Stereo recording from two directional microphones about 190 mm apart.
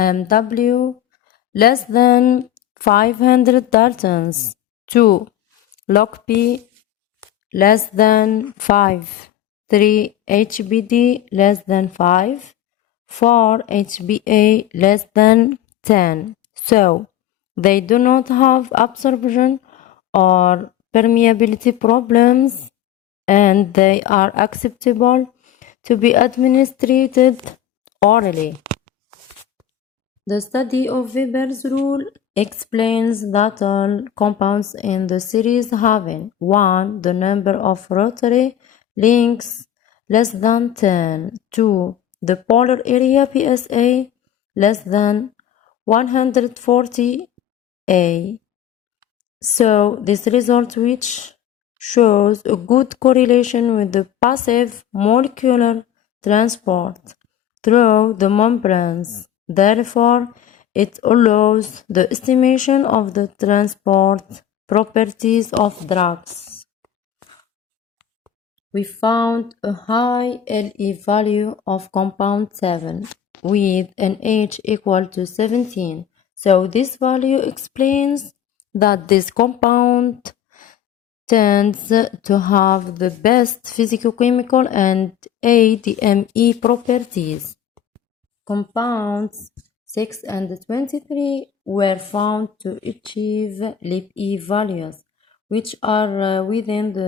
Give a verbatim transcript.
M W less than five hundred daltons. two. Log P less than five. three. H B D less than five. four. H B A less than ten. So they do not have absorption or permeability problems, and they are acceptable to be administered orally. The study of Weber's rule explains that all compounds in the series having one. The number of rotary links less than ten. two. The polar area P S A less than one hundred forty A. So this result, which shows a good correlation with the passive molecular transport through the membranes. Therefore, it allows the estimation of the transport properties of drugs. We found a high L E value of compound seven with an H equal to seventeen. So this value explains that this compound tends to have the best physicochemical and A D M E properties. Compounds six and twenty-three were found to achieve L E values which are uh, within the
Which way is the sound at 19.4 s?
40° left (ahead or behind).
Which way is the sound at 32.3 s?
35° left (ahead or behind).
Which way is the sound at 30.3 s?
15° left (ahead or behind).